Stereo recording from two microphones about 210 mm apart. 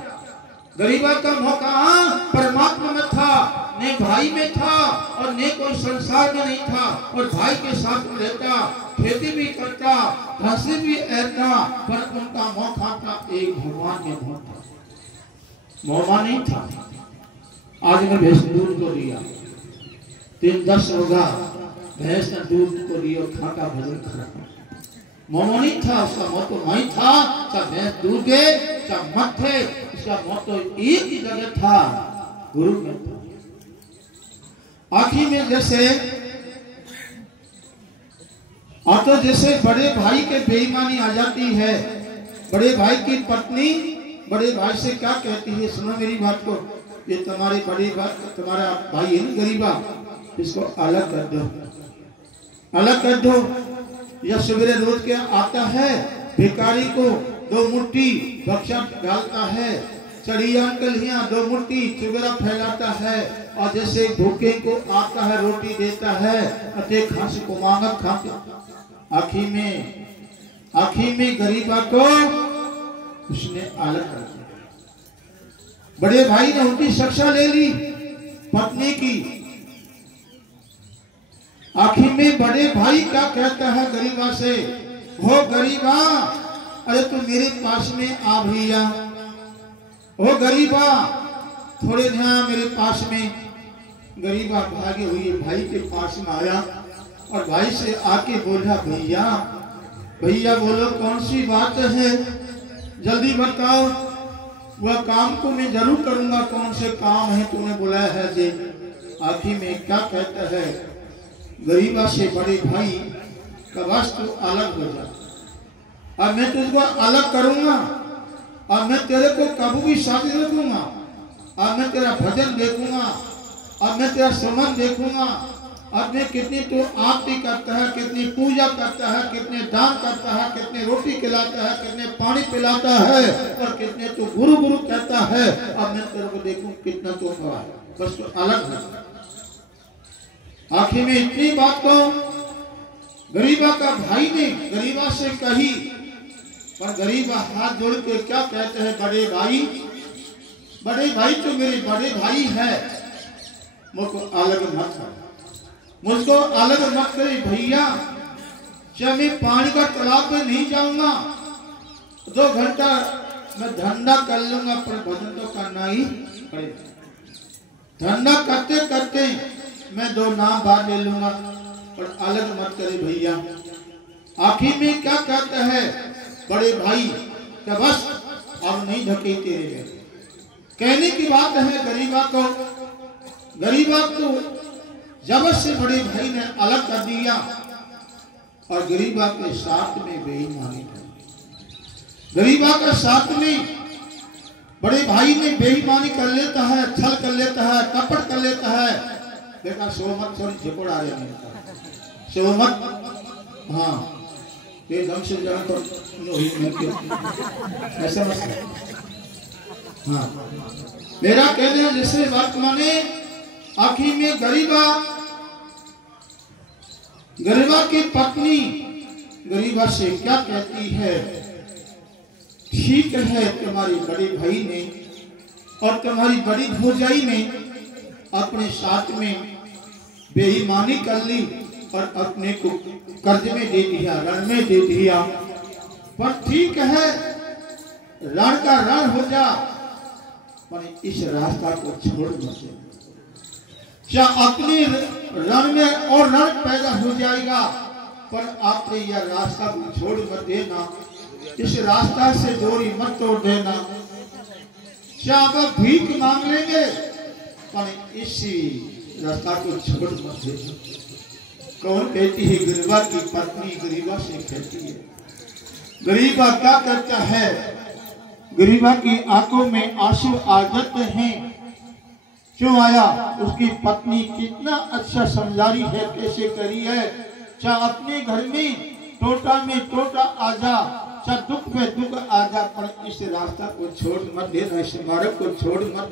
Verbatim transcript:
गरीबा का मौका परमात्मा में था, ने भाई में था और ने कोई संसार में नहीं था, और भाई के साथ में रहता, खेती भी करता, हंसी भी रहता, पर उनका मौका था एक भगवान के भक्त था, मोहमा नहीं था। आज मैं भैंस दूध को लिया, तीन दस होगा, भैंस ने दूध को लिया, खाका भजन खड़ा, मोमो नहीं था, उसका मोतो नहीं था, चाहे भैंस दूध के चाहे मत थे, उसका मोतो एक ही जगह था, गुरु में था। आखिर में जैसे तो जैसे बड़े भाई के बेईमानी आ जाती है, बड़े भाई की पत्नी बड़े भाई से क्या कहती है, सुनो मेरी बात को, ये तुम्हारे बड़े भाई, तुम्हारा भाई है ना गरीबा, इसको अलग कर दो, अलग कर दो। या सवेरे रोज के आता है, भिखारी को दो मुट्ठी बख्शा डालता है, चढ़िया कलियां दो मुट्ठी चुगरा फैलाता है, और जैसे भूखे को आता है रोटी देता है, अते खांसी को मांगत खाते, आखिर में आखिर में गरीबा को उसने अलग कर दिया। बड़े भाई ने उनकी शिक्षा ले ली पत्नी की। आखिर में बड़े भाई क्या कहता है गरीबा से, हो गरीबा, अरे तू मेरे पास में आ भैया, हो गरीबा थोड़े ध्यान मेरे पास में। गरीबा भागे हुए भाई के पास में आया और भाई से आके बोला, भैया भैया बोलो कौन सी बात है, जल्दी बताओ, वह काम को मैं जरूर करूंगा, कौन से काम है तूने बुलाया है जे। आखिर में क्या कहता है गरीबा से, बड़े भाई का बस तू अलग हो जा, और मैं तुझको अलग करूंगा, और मैं तेरे को कभी भी साथ रखूंगा, और मैं तेरा भजन देखूंगा, और मैं तेरा समन देखूंगा, और मैं कितनी तू आरती करता है, कितनी पूजा करता है, कितने दान करता है, कितने रोटी खिलाता है, कितने पानी पिलाता है, और कितने तू गुरु गुरु कहता है, अब मैं तेरे को देखूं कितना तू हुआ है, बस तो अलग है। आखिर में इतनी बात को गरीबा का भाई ने गरीबा से कही, पर गरीबा हाथ जोड़ के क्या कहते हैं, बड़े भाई बड़े भाई तो मेरे बड़े भाई है, मुझको अलग मत कर, मुझको अलग मत करे भैया, जब मैं पानी का तालाब में नहीं जाऊंगा, दो घंटा मैं धंधा कर लूंगा, पर भजन तो करना ही पड़ेगा। धंधा करते करते मैं दो नाम बार ले लूंगा, पर अलग मत करे भैया। आखिर में क्या कहता है बड़े भाई, कि बस अब नहीं ढके तेरे। कहने की बात है गरीबा को, गरीबा को जब से बड़े भाई ने अलग कर दिया, और गरीबा के साथ में बेईमानी कर, गरीबा के साथ में बड़े भाई ने बेईमानी कर लेता है, छल कर लेता है, कपट कर लेता है। देखा सोमत थोड़ी झपड़ आ रही है, सोमत हाँ ये ढंग से जान तो ऐसा हाँ मेरा कहना है, जैसे वर्तमान आखिर में गरीबा गरीबा की पत्नी गरीबा से क्या कहती है, ठीक है तुम्हारी बड़े भाई ने और तुम्हारी बड़ी भौजाई ने अपने साथ में बेईमानी कर ली, और अपने को कर्ज में दे दिया, रण में दे दिया, पर ठीक है रण का रण हो जा, पर इस रास्ता को छोड़ मत, क्या अपने रण में और रण पैदा हो जाएगा, पर आपने यह रास्ता को छोड़ मत देना, इस रास्ता से डोरी मत तोड़ देना। क्या आप भीख मांग लेंगे, पर इसी रास्ता को छोड़ मत देना। कौन कहती है, गरीबा की पत्नी गरीबा से कहती है। गरीबा क्या करता है, गरीबा की आंखों में आंसू आ जाते हैं, क्यों आया, उसकी पत्नी कितना अच्छा समझा रही है, कैसे करी है, चाहे अपने घर में टोटा में टोटा आ जा, चाहे दुख पे दुख आ जा, पर इस रास्ता को छोड़ मत देना, इस मार्ग को छोड़ मत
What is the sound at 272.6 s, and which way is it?
A man's voice, 15° right (ahead or behind).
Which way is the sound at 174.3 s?
45° left (ahead or behind).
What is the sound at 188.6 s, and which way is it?
A man's voice, 45° left (ahead or behind).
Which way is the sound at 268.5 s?
15° left (ahead or behind).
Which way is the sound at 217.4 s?
45° left (ahead or behind).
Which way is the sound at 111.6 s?
45° left (ahead or behind).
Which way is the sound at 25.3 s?
45° left (ahead or behind).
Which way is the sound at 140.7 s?
45° left (ahead or behind).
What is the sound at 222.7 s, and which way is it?
A man's voice, 45° left (ahead or behind).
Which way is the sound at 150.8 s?
45° left (ahead or behind).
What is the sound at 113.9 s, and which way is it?
A man's voice, 45° left (ahead or behind).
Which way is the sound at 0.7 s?
50° left (ahead or behind).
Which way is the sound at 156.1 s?
45° left (ahead or behind).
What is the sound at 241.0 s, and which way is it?
A man's voice, 45° left (ahead or behind).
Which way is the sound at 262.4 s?
45° left (ahead or behind).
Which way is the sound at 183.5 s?
45° left (ahead or behind).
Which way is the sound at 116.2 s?
45° left (ahead or behind).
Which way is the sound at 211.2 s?
55° left (ahead or behind).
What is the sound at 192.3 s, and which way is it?
A man's voice, 45° left (ahead or behind).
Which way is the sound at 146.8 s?
45° left (ahead or behind).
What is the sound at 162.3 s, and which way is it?
A man's voice, 45° left (ahead or behind).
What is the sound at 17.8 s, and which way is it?
A man's voice, 45° left (ahead or behind).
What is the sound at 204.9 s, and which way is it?
A man's voice, 50° left (ahead or behind).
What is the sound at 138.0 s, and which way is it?
A man's voice, 45° left (ahead or behind).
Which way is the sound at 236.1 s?
45° left (ahead or behind).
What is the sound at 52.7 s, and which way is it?
A man's voice, 45° left (ahead or behind).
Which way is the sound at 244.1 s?
45° left (ahead or behind).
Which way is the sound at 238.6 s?
45° left (ahead or behind).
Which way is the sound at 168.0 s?
45° left (ahead or behind).